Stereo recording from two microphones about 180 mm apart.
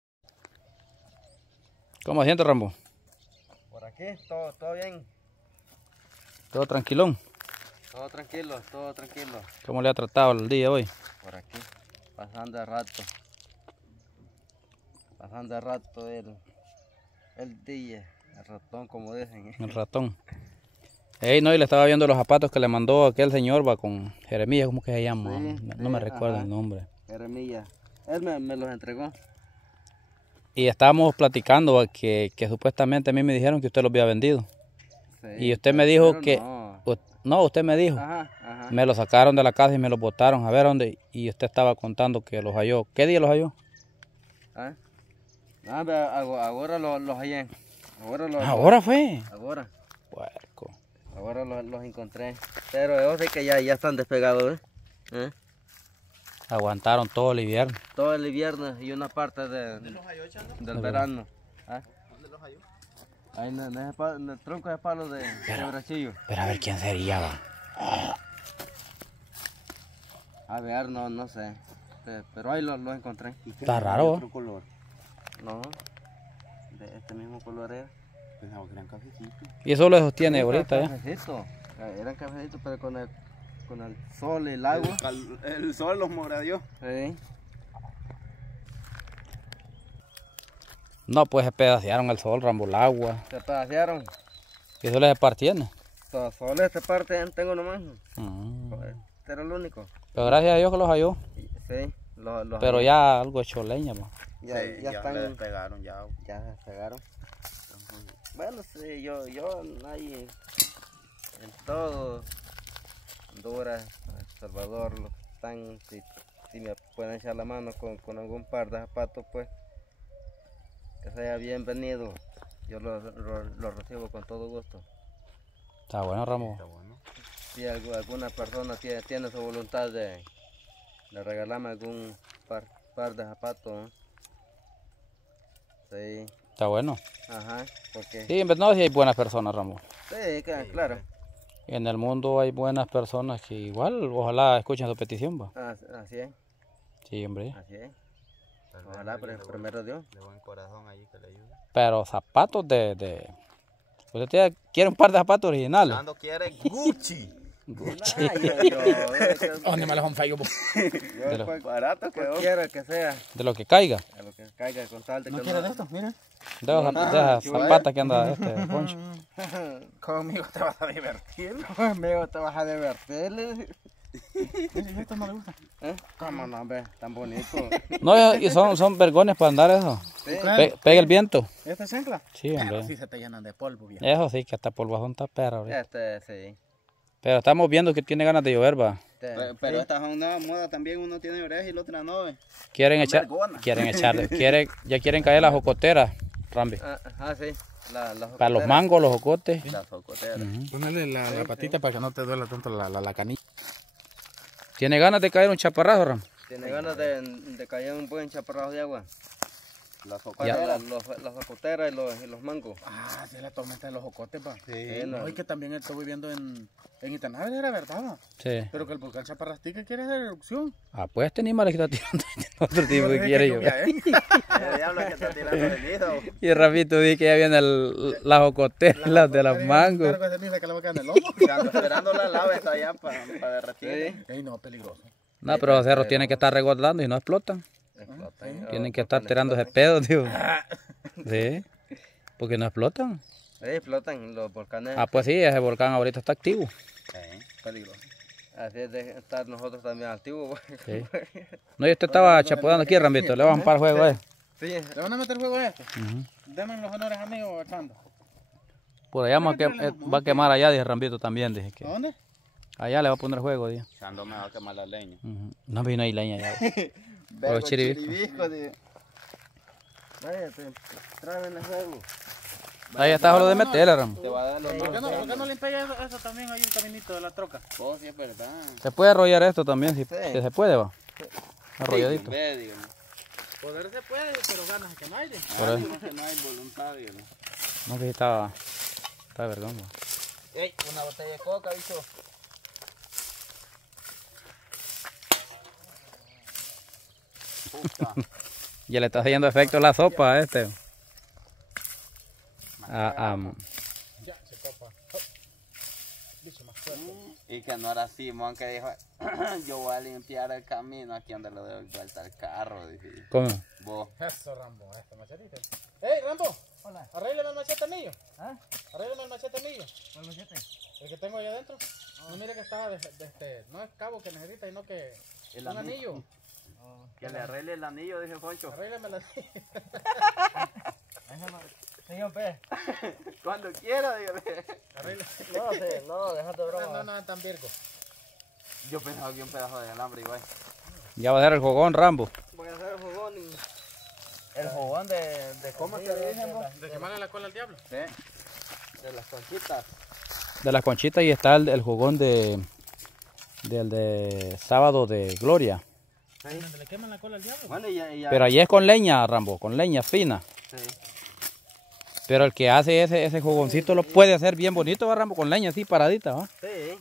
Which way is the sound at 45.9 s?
10° right (ahead or behind).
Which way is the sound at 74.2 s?
20° left (ahead or behind).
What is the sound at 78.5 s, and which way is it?
Speech, 25° left (ahead or behind).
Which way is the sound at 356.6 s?
50° right (ahead or behind).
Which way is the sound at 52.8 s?
5° right (ahead or behind).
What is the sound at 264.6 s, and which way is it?
Speech, 30° left (ahead or behind).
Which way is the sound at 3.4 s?
15° left (ahead or behind).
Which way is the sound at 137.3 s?
15° right (ahead or behind).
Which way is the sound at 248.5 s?
5° right (ahead or behind).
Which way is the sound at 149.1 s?
15° right (ahead or behind).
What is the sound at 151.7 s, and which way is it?
Speech, 5° left (ahead or behind).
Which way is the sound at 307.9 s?
20° right (ahead or behind).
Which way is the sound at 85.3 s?
20° left (ahead or behind).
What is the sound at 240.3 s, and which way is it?
Speech, 15° right (ahead or behind).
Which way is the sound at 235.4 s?
5° right (ahead or behind).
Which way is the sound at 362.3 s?
5° right (ahead or behind).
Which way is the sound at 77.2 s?
5° right (ahead or behind).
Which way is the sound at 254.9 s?
20° right (ahead or behind).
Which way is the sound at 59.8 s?
50° left (ahead or behind).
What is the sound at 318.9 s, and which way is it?
Speech, 25° right (ahead or behind).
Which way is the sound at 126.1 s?
5° left (ahead or behind).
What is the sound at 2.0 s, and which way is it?
Speech, centre (ahead or behind).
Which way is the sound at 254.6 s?
Centre (ahead or behind).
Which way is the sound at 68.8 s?
25° left (ahead or behind).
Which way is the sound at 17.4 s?
Centre (ahead or behind).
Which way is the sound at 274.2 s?
35° right (ahead or behind).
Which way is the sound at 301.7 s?
10° left (ahead or behind).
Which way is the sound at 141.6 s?
5° left (ahead or behind).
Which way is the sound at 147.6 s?
10° right (ahead or behind).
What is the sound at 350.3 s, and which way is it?
Speech, 20° left (ahead or behind).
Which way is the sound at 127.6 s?
10° right (ahead or behind).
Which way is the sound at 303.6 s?
10° left (ahead or behind).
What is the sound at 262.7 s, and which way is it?
Speech, 5° right (ahead or behind).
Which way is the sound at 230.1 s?
20° right (ahead or behind).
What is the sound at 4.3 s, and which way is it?
Speech, 10° left (ahead or behind).